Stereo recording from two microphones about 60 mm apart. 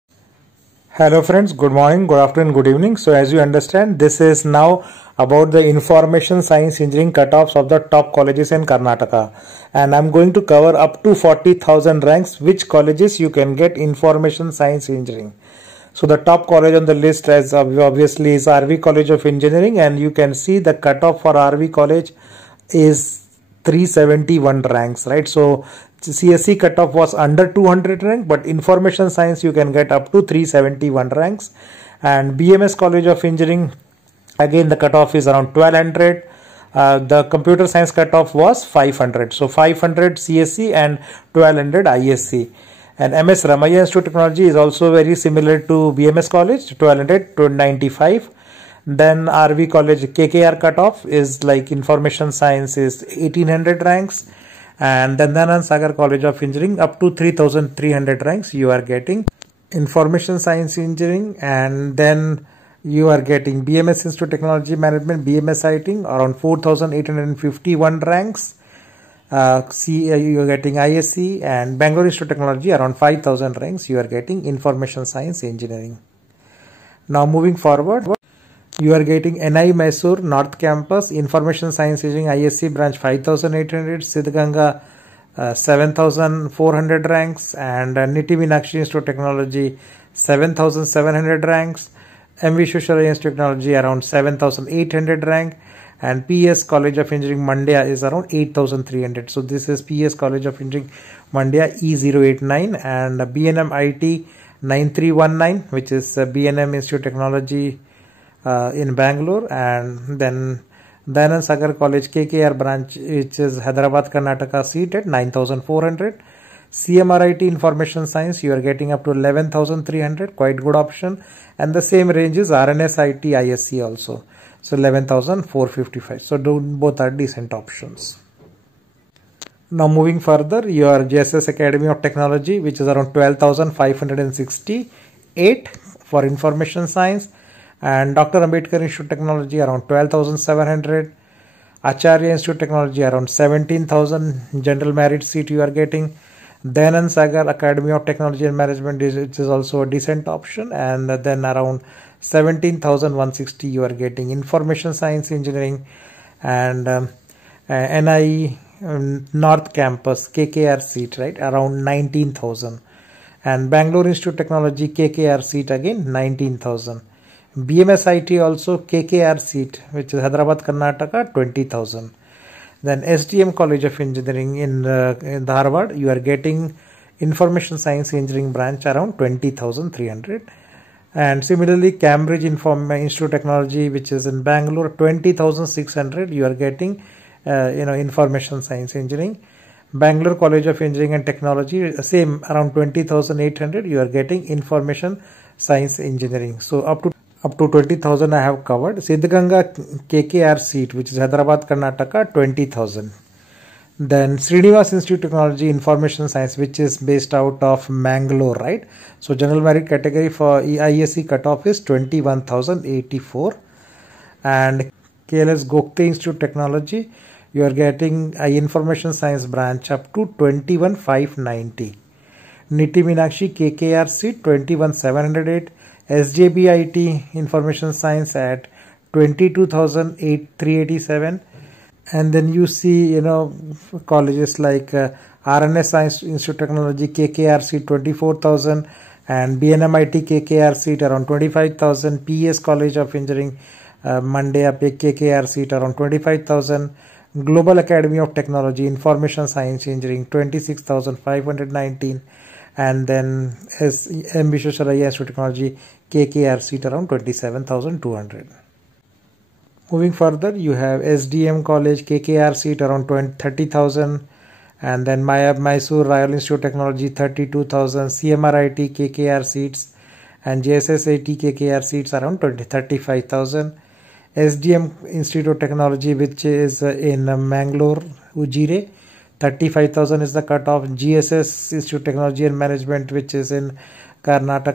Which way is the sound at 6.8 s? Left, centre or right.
Right.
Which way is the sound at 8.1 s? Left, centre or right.
Right.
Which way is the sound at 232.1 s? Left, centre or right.
Right.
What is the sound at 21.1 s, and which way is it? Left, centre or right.
Speech, right.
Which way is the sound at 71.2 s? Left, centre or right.
Right.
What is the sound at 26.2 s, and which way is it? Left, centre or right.
Speech, right.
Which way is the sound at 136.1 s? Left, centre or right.
Centre.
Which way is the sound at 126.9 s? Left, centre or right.
Right.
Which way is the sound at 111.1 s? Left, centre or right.
Right.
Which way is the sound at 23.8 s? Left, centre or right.
Right.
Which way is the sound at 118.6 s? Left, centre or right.
Right.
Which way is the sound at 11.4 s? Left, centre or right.
Right.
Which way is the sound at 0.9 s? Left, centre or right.
Right.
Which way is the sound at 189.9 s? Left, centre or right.
Right.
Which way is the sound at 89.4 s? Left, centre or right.
Right.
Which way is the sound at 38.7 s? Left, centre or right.
Right.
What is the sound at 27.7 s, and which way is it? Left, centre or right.
Speech, right.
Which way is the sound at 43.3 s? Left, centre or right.
Right.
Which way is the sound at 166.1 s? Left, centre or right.
Right.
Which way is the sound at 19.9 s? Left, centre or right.
Right.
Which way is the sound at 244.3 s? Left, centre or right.
Right.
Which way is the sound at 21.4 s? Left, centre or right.
Right.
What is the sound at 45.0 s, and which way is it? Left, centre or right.
Speech, right.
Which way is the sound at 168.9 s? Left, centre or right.
Right.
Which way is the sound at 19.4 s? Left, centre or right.
Right.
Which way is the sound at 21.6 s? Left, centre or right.
Right.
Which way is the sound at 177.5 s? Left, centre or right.
Right.